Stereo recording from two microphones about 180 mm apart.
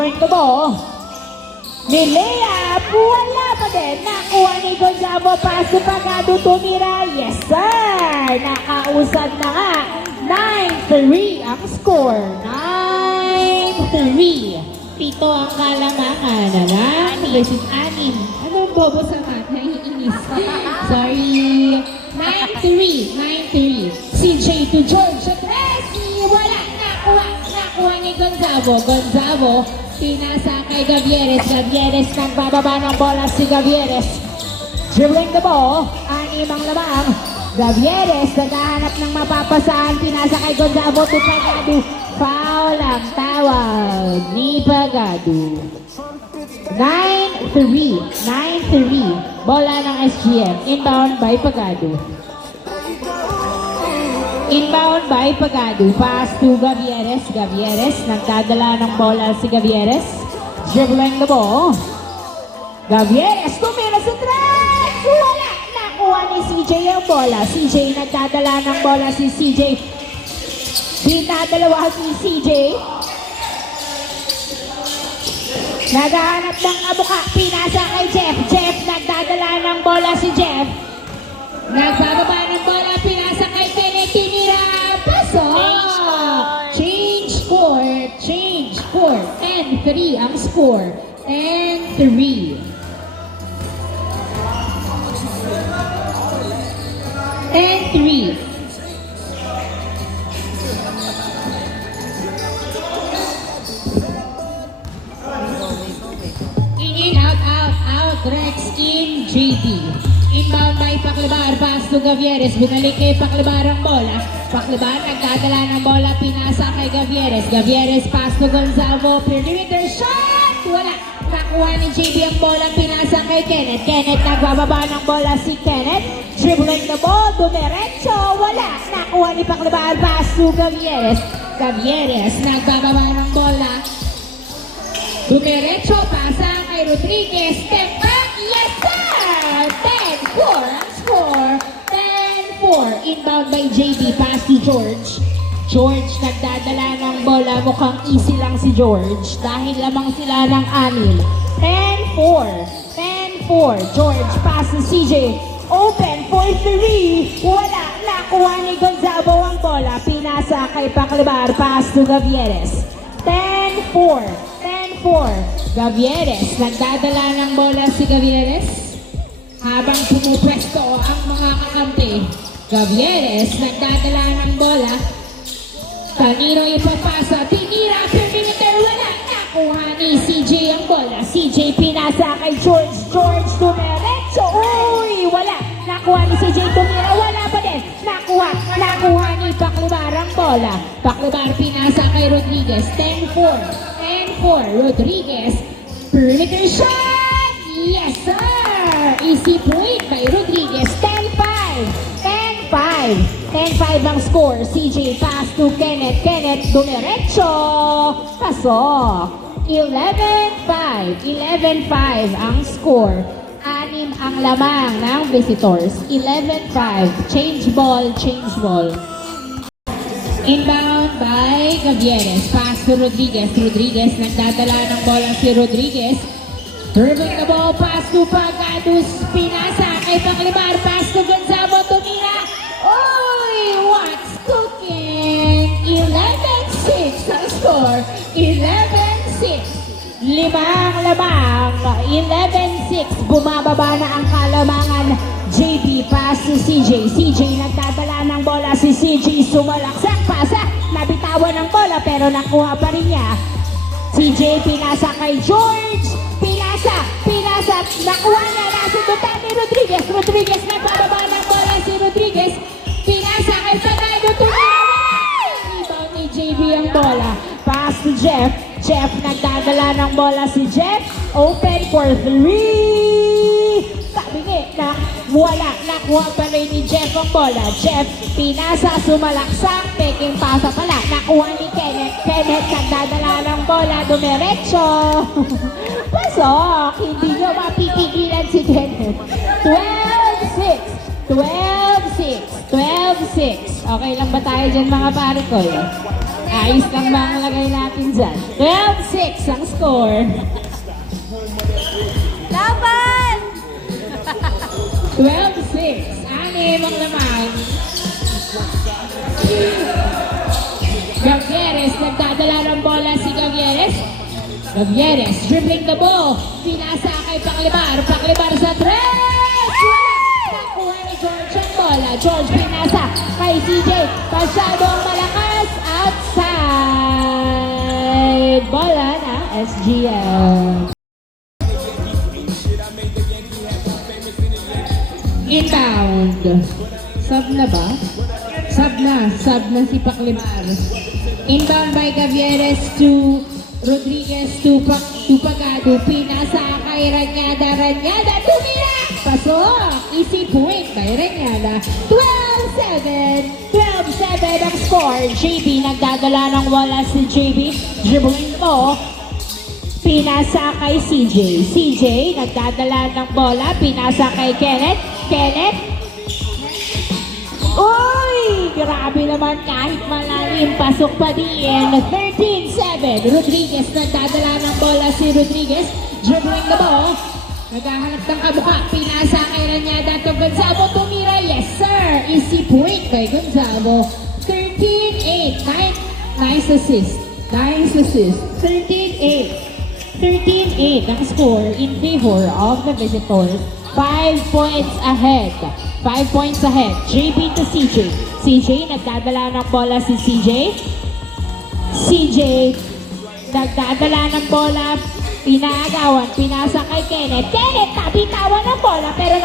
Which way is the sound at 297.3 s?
20° left (ahead or behind).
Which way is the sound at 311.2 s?
55° right (ahead or behind).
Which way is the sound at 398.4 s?
10° left (ahead or behind).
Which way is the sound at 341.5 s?
55° right (ahead or behind).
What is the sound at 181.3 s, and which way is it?
Speech, 35° right (ahead or behind).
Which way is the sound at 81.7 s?
50° right (ahead or behind).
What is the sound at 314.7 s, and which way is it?
Speech, 55° right (ahead or behind).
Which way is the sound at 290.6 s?
20° left (ahead or behind).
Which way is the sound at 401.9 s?
15° left (ahead or behind).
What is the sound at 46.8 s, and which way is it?
A woman's voice, 20° left (ahead or behind).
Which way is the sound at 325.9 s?
20° left (ahead or behind).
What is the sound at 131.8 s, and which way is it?
Speech, 40° right (ahead or behind).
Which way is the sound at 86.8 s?
55° right (ahead or behind).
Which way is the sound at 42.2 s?
15° left (ahead or behind).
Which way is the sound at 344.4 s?
55° right (ahead or behind).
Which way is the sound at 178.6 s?
55° right (ahead or behind).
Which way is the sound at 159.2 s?
15° left (ahead or behind).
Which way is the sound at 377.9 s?
60° right (ahead or behind).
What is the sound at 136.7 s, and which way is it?
A woman's voice, 55° right (ahead or behind).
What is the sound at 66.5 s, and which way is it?
A woman's voice, 15° left (ahead or behind).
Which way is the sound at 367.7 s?
20° left (ahead or behind).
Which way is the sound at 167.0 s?
35° right (ahead or behind).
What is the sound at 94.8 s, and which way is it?
Music, 60° right (ahead or behind).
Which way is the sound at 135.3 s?
55° right (ahead or behind).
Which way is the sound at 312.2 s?
55° right (ahead or behind).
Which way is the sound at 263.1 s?
60° right (ahead or behind).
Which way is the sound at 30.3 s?
55° right (ahead or behind).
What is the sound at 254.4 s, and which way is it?
Music, 15° left (ahead or behind).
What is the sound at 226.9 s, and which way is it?
A woman's voice, 60° right (ahead or behind).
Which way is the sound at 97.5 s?
55° right (ahead or behind).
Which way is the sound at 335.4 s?
60° right (ahead or behind).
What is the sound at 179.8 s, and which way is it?
Basketball bounce, 60° right (ahead or behind).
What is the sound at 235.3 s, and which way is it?
Music, 55° right (ahead or behind).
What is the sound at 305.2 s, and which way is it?
A woman's voice, 55° right (ahead or behind).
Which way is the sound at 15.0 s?
35° right (ahead or behind).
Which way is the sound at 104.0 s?
55° right (ahead or behind).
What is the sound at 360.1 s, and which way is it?
A woman's voice, 15° left (ahead or behind).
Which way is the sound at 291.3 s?
20° left (ahead or behind).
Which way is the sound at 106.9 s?
60° right (ahead or behind).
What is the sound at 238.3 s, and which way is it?
Music, 55° right (ahead or behind).